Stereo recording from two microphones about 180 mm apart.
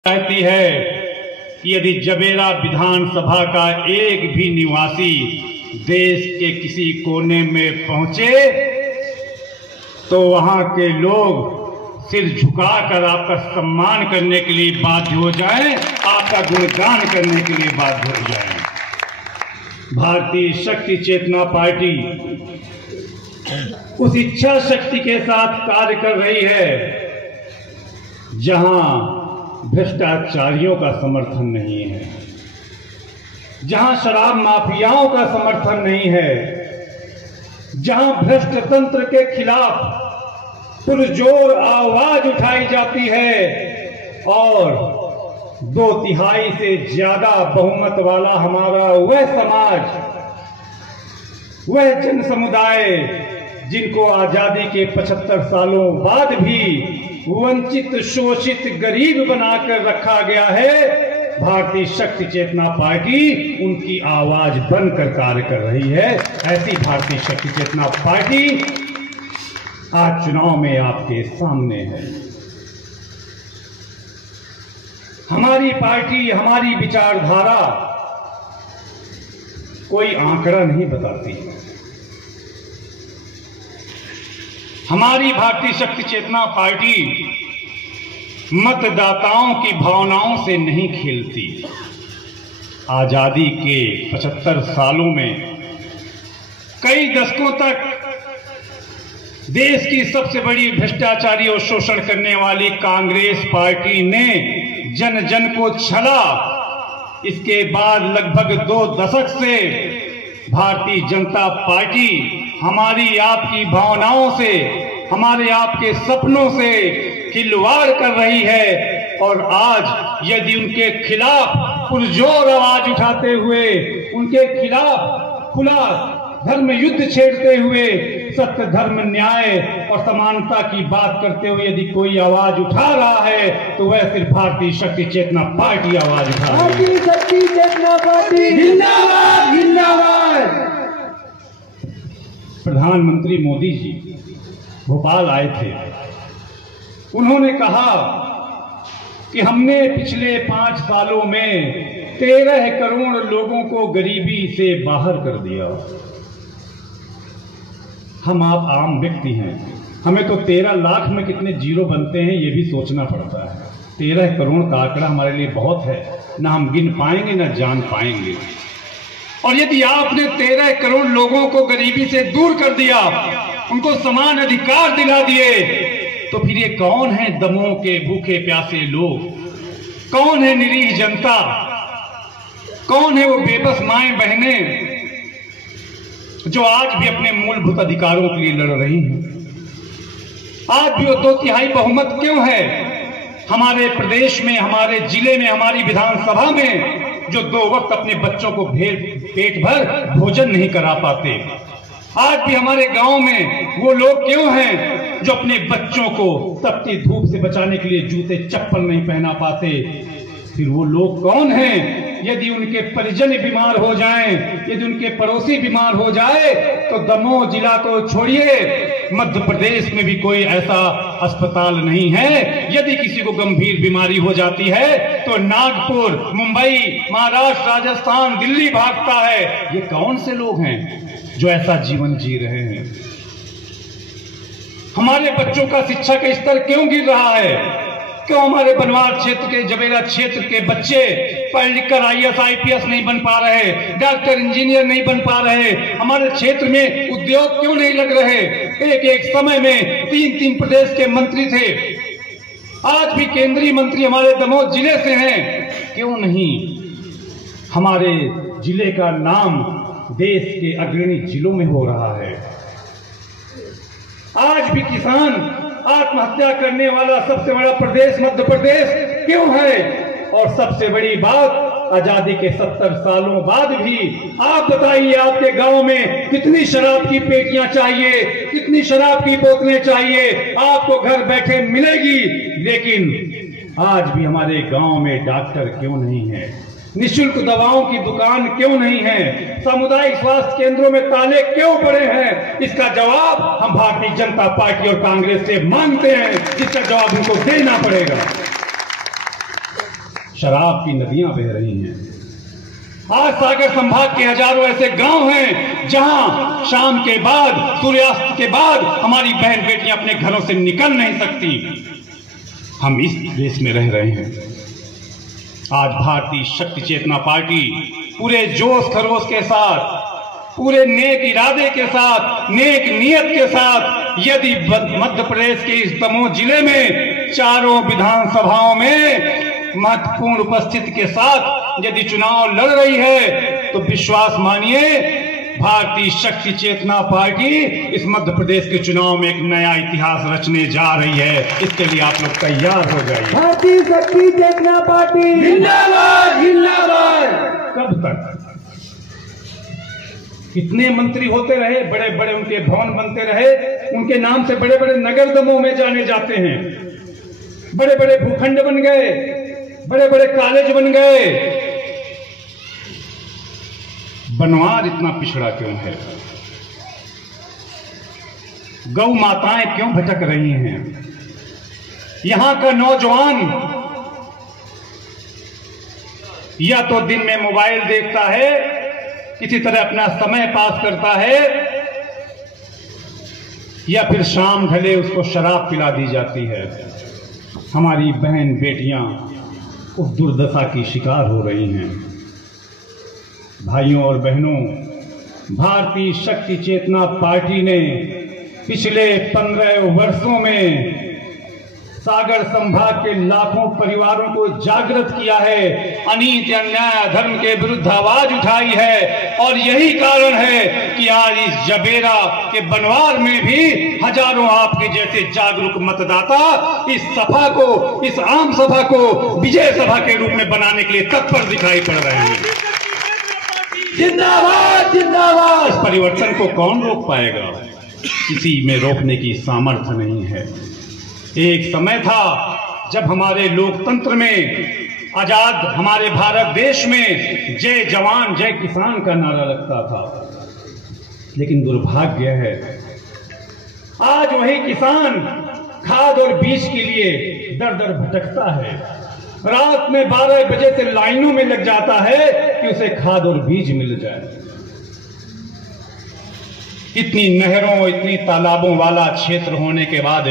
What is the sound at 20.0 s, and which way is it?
A man's voice, 60° left (ahead or behind).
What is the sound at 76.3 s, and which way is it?
A man's voice, 55° left (ahead or behind).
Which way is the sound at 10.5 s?
50° left (ahead or behind).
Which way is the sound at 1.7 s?
50° left (ahead or behind).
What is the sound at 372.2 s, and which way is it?
A man's voice, 45° left (ahead or behind).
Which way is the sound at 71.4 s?
50° left (ahead or behind).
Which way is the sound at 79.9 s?
50° left (ahead or behind).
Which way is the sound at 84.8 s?
45° left (ahead or behind).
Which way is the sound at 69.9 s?
60° left (ahead or behind).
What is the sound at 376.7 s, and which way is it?
A man's voice, 45° left (ahead or behind).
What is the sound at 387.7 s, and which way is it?
A man's voice, 55° left (ahead or behind).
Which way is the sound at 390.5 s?
55° left (ahead or behind).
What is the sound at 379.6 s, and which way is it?
A man's voice, 50° left (ahead or behind).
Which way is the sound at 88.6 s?
45° left (ahead or behind).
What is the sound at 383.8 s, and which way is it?
A man's voice, 50° left (ahead or behind).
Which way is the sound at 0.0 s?
45° left (ahead or behind).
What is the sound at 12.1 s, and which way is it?
A man's voice, 55° left (ahead or behind).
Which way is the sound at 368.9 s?
50° left (ahead or behind).